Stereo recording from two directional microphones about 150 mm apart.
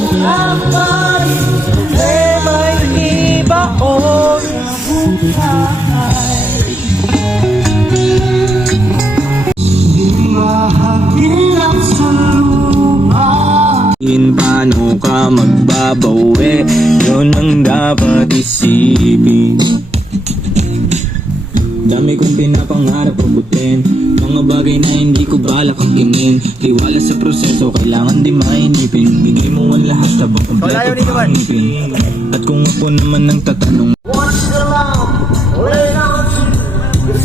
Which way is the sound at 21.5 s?
50° right (ahead or behind).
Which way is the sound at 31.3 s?
45° right (ahead or behind).